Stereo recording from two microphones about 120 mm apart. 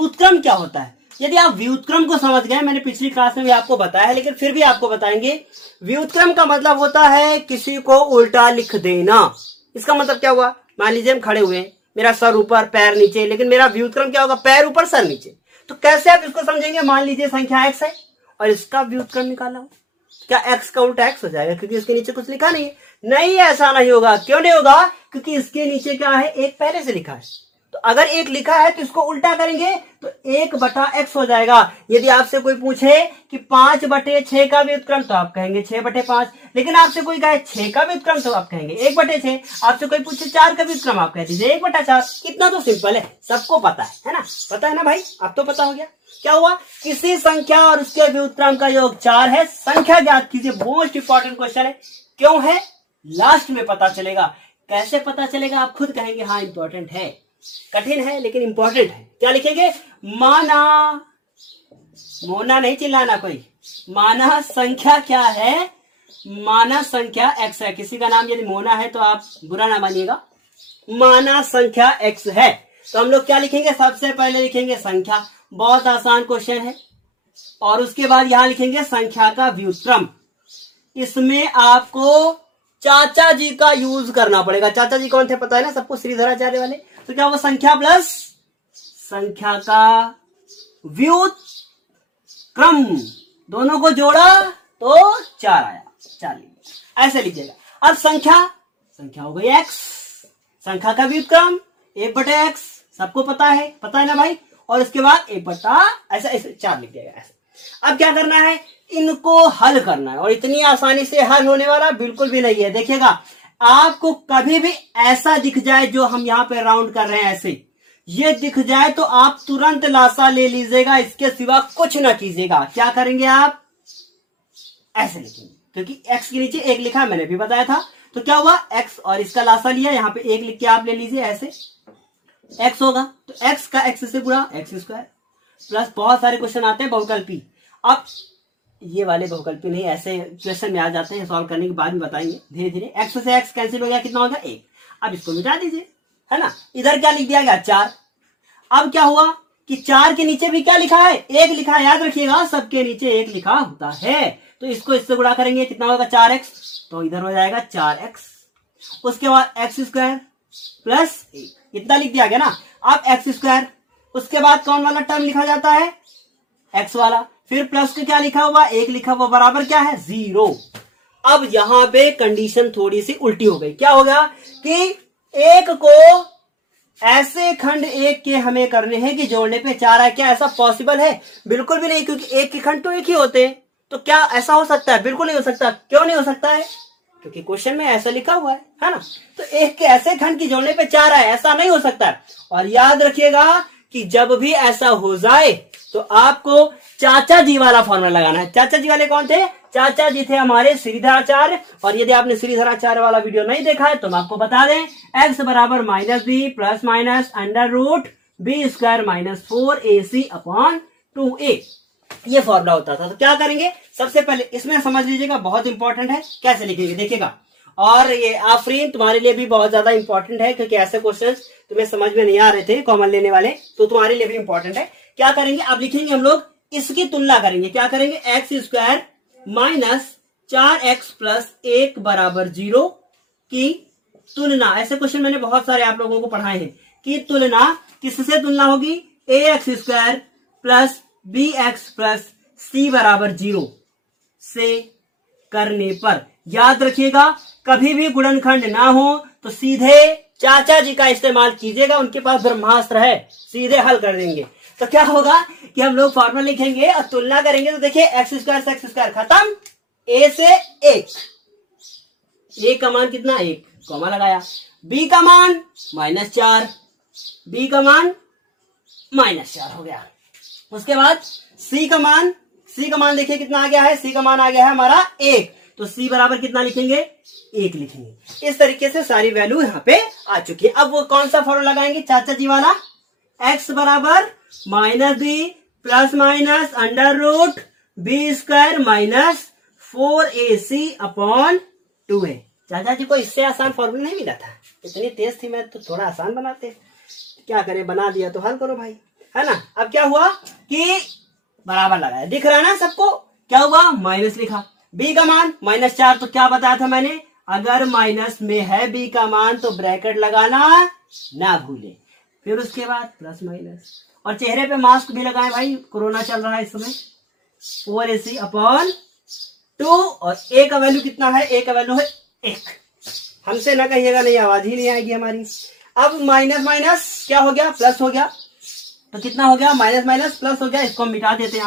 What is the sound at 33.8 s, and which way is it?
Speech, 5° left (ahead or behind).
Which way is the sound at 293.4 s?
55° right (ahead or behind).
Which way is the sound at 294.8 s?
65° right (ahead or behind).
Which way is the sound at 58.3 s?
90° right.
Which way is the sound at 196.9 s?
35° right (ahead or behind).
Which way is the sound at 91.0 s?
20° right (ahead or behind).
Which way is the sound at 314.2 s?
25° right (ahead or behind).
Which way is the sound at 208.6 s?
20° left (ahead or behind).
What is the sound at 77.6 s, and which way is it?
Speech, 40° right (ahead or behind).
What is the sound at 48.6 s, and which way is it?
Speech, 15° right (ahead or behind).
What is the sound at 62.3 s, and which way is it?
A woman's voice, 65° right (ahead or behind).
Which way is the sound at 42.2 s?
45° right (ahead or behind).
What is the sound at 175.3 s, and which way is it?
A woman's voice, 30° right (ahead or behind).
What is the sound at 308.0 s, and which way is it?
Speech, 30° right (ahead or behind).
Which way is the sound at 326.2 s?
35° right (ahead or behind).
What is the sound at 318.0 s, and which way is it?
Speech, 20° right (ahead or behind).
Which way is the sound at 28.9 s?
10° left (ahead or behind).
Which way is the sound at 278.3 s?
90° right.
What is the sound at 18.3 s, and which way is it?
Speech, 15° right (ahead or behind).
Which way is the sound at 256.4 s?
40° right (ahead or behind).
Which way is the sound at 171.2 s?
80° right.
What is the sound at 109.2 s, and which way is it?
Speech, 40° right (ahead or behind).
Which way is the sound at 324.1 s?
90° right.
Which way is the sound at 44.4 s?
60° right (ahead or behind).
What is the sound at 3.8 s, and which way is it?
Speech, 65° right (ahead or behind).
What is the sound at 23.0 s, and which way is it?
Speech, 10° right (ahead or behind).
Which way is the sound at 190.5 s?
50° right (ahead or behind).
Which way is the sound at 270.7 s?
35° right (ahead or behind).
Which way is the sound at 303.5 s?
30° right (ahead or behind).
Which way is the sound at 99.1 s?
45° right (ahead or behind).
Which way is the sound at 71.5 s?
80° right.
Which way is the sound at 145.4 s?
40° right (ahead or behind).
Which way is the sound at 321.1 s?
45° right (ahead or behind).